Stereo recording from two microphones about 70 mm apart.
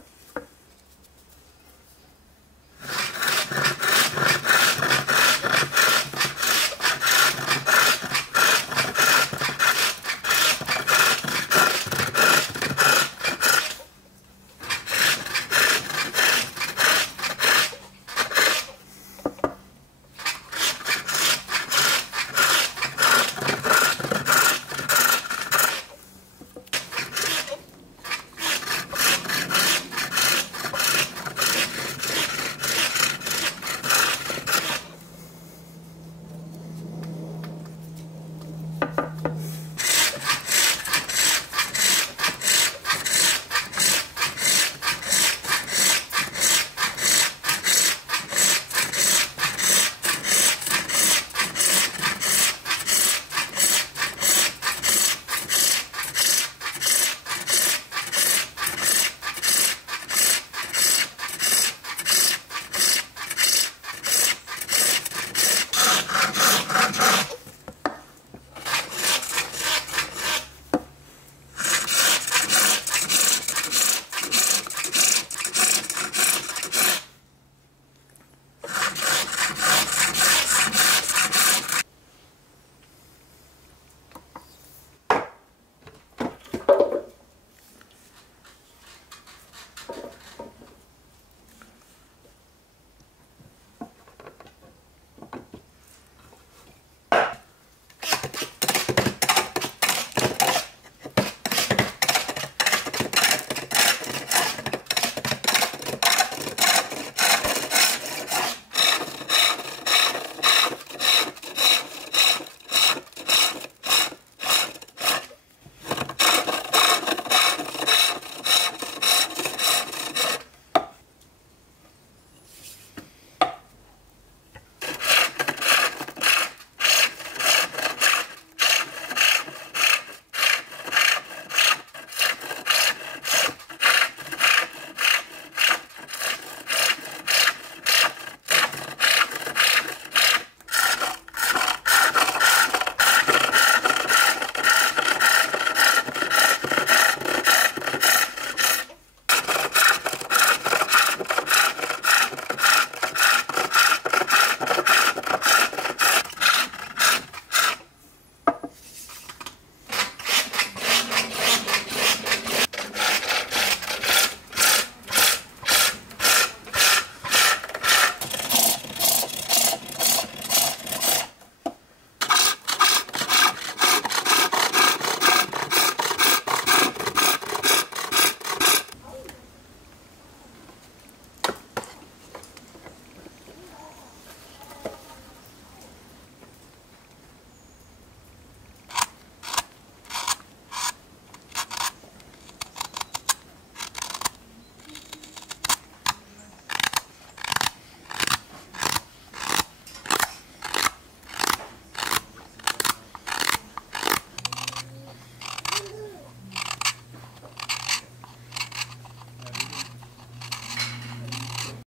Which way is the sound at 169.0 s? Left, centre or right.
Centre.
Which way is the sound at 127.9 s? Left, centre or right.
Left.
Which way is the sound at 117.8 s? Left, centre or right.
Left.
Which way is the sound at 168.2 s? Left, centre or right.
Left.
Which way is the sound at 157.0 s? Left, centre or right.
Centre.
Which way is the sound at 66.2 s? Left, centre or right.
Left.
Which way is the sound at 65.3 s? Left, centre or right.
Left.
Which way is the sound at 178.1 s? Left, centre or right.
Left.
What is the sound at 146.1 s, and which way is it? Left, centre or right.
Rub, left.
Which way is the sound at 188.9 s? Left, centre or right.
Centre.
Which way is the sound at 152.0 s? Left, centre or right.
Left.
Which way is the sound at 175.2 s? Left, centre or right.
Left.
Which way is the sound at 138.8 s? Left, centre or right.
Left.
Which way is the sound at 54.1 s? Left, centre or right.
Left.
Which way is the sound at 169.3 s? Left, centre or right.
Left.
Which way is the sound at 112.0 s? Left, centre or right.
Left.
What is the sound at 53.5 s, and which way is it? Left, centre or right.
Wood, left.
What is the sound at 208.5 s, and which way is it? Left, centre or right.
Scissors, centre.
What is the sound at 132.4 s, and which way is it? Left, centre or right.
Wood, left.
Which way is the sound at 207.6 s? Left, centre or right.
Centre.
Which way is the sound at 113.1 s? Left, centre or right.
Left.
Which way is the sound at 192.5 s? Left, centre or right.
Centre.